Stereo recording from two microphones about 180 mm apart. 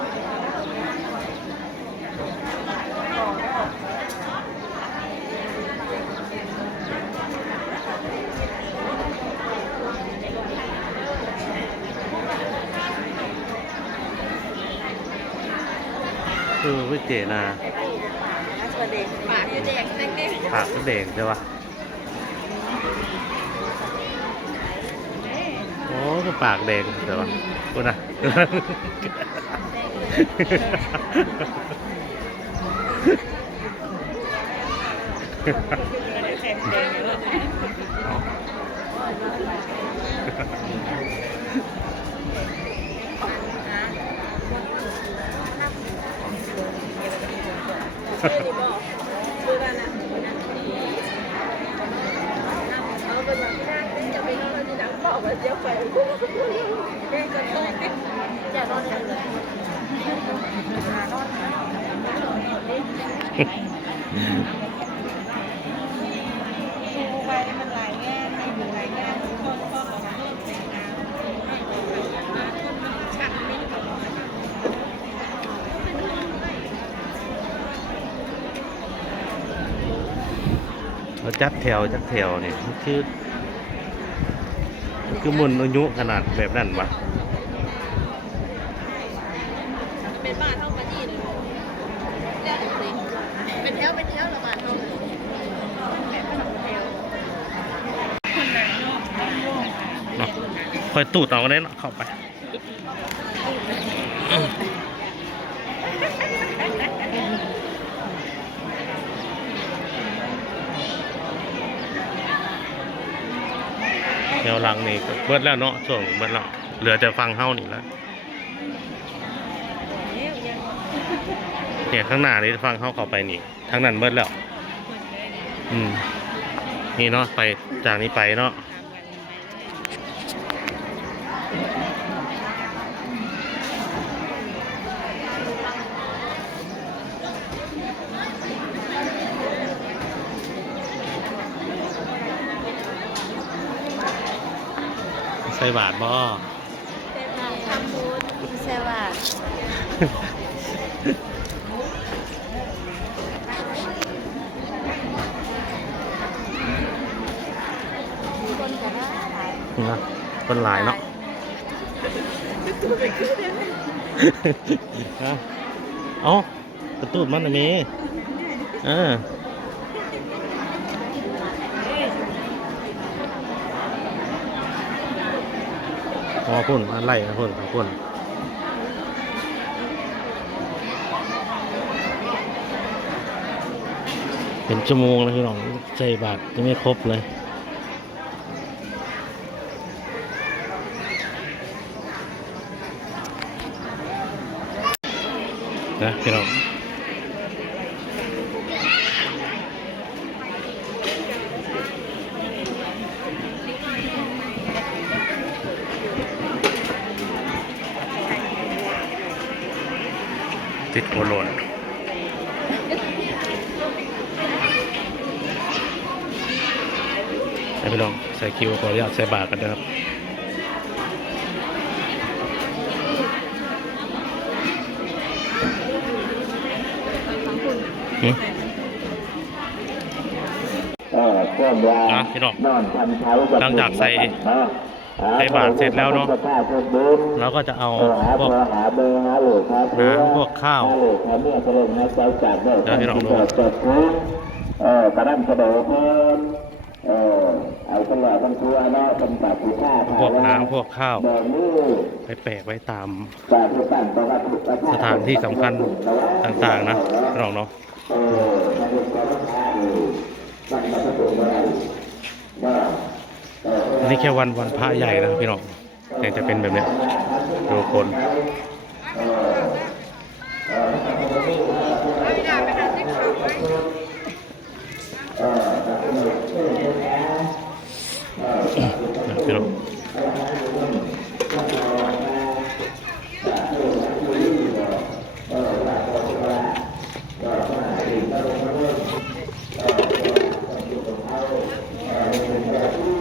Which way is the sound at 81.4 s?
5° right (ahead or behind).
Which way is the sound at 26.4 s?
Centre (ahead or behind).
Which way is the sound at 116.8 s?
5° right (ahead or behind).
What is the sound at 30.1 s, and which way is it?
Speech, 5° left (ahead or behind).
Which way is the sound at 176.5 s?
20° right (ahead or behind).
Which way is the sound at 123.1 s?
20° right (ahead or behind).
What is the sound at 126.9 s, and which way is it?
Speech, 10° left (ahead or behind).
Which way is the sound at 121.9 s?
10° right (ahead or behind).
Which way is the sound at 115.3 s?
30° right (ahead or behind).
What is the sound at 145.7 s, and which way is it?
A man's voice, 30° right (ahead or behind).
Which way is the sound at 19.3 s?
65° right (ahead or behind).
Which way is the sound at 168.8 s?
20° right (ahead or behind).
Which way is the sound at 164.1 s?
25° right (ahead or behind).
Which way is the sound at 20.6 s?
10° left (ahead or behind).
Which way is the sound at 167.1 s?
40° right (ahead or behind).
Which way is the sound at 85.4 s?
Centre (ahead or behind).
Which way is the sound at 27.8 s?
Centre (ahead or behind).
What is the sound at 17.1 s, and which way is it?
Speech, 5° left (ahead or behind).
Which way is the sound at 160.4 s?
20° right (ahead or behind).